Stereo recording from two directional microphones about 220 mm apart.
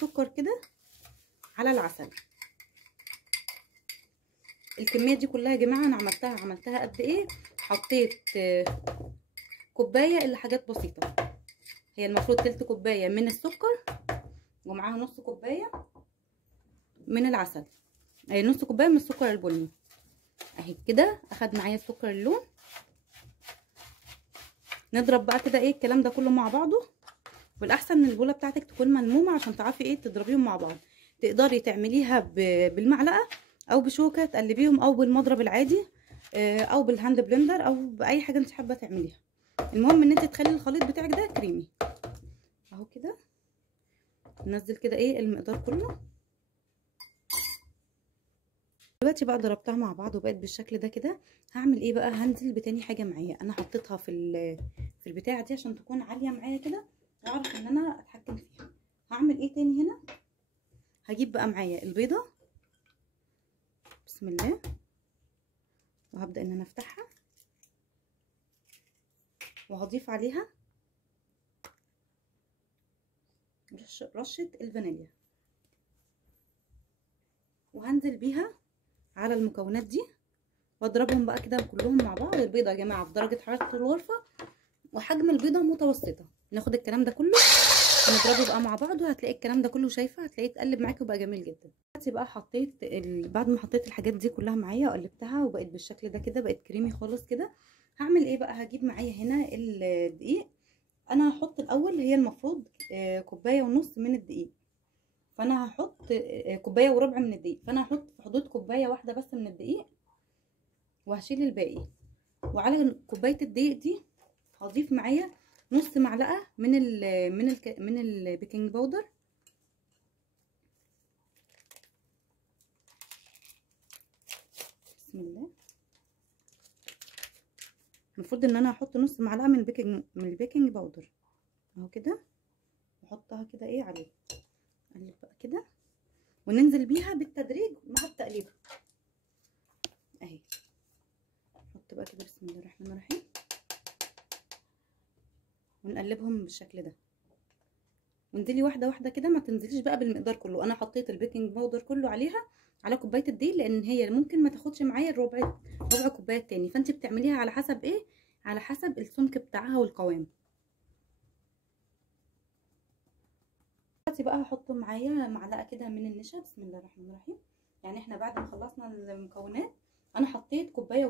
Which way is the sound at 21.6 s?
45° right (ahead or behind).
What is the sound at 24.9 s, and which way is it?
A woman's voice, 40° right (ahead or behind).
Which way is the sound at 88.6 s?
45° right (ahead or behind).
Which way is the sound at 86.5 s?
45° right (ahead or behind).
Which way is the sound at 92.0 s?
15° right (ahead or behind).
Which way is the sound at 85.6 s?
45° right (ahead or behind).